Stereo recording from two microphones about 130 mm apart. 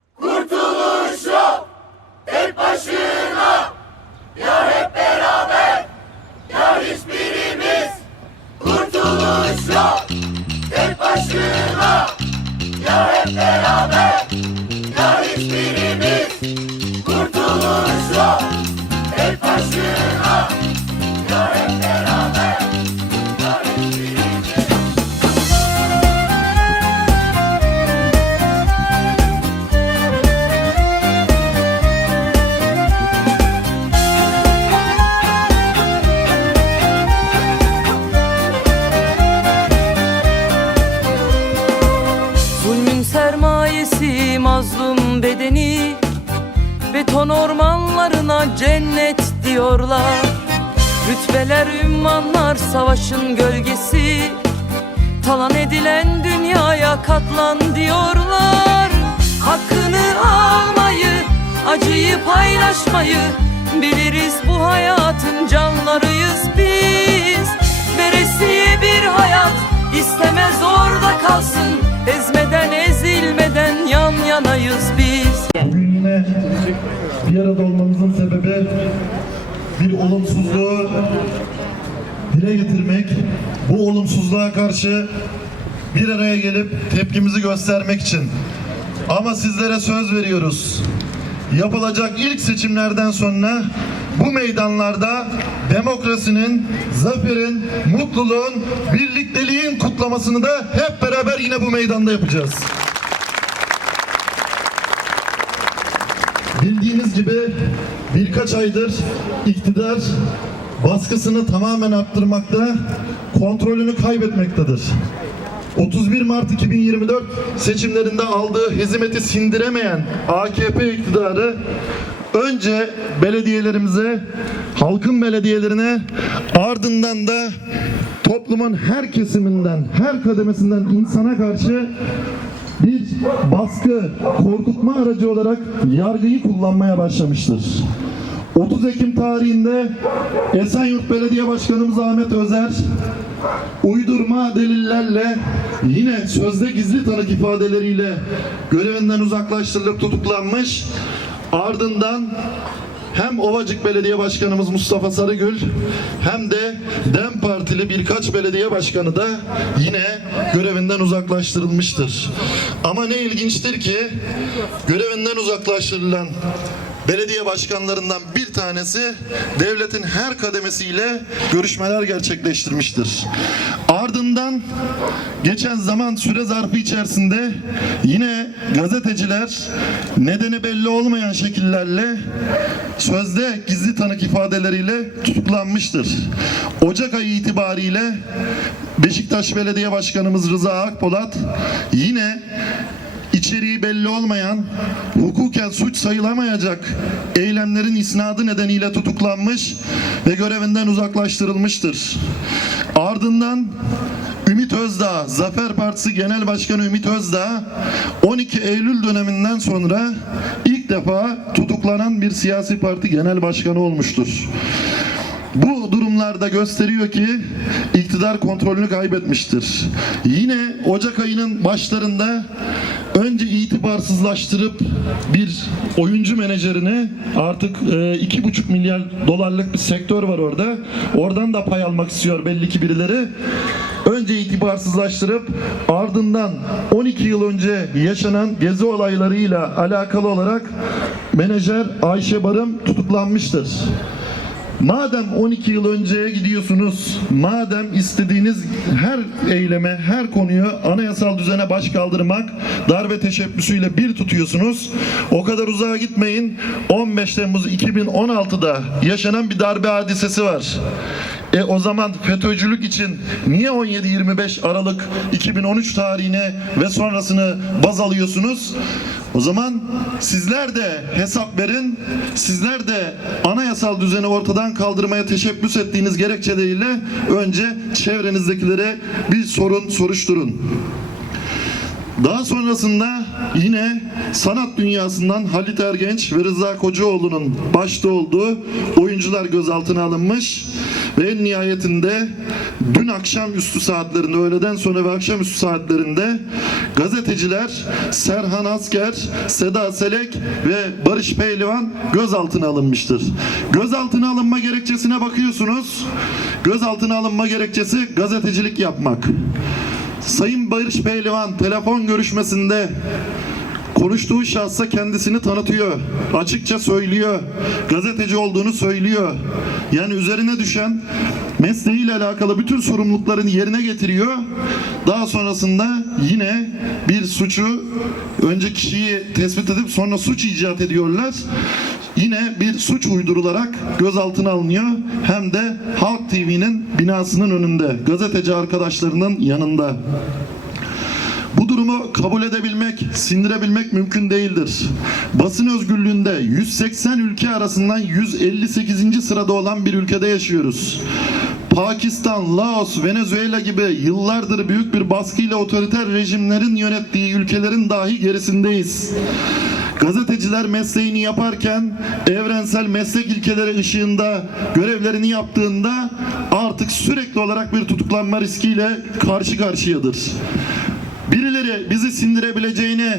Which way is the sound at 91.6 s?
10° right (ahead or behind).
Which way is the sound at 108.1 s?
30° left (ahead or behind).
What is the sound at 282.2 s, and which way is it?
Speech, 30° right (ahead or behind).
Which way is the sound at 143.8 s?
30° right (ahead or behind).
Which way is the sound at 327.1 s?
25° right (ahead or behind).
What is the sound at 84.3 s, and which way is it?
Music, 20° left (ahead or behind).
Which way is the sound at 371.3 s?
25° right (ahead or behind).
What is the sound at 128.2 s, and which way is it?
A man's voice, 35° left (ahead or behind).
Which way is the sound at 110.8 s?
35° left (ahead or behind).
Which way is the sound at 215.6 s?
30° right (ahead or behind).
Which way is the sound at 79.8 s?
30° left (ahead or behind).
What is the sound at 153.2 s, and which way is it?
A man's voice, 35° right (ahead or behind).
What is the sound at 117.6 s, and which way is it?
A man's voice, centre (ahead or behind).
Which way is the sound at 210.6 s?
30° right (ahead or behind).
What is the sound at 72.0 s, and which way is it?
Music, centre (ahead or behind).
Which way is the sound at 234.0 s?
40° right (ahead or behind).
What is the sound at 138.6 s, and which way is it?
A man's voice, 25° right (ahead or behind).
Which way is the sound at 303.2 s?
25° right (ahead or behind).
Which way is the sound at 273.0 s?
25° right (ahead or behind).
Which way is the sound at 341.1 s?
25° right (ahead or behind).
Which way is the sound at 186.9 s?
30° right (ahead or behind).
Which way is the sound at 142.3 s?
30° right (ahead or behind).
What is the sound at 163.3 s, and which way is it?
A man's voice, 40° right (ahead or behind).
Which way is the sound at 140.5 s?
35° right (ahead or behind).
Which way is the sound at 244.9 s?
35° left (ahead or behind).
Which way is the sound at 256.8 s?
15° left (ahead or behind).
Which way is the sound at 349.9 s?
25° right (ahead or behind).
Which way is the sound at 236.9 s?
10° right (ahead or behind).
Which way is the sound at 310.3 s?
25° right (ahead or behind).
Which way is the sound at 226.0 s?
50° right (ahead or behind).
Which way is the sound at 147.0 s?
40° right (ahead or behind).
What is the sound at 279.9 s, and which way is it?
Speech, 30° right (ahead or behind).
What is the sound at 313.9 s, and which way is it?
A man's voice, 25° right (ahead or behind).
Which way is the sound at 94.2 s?
5° right (ahead or behind).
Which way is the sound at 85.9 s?
15° left (ahead or behind).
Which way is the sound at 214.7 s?
30° right (ahead or behind).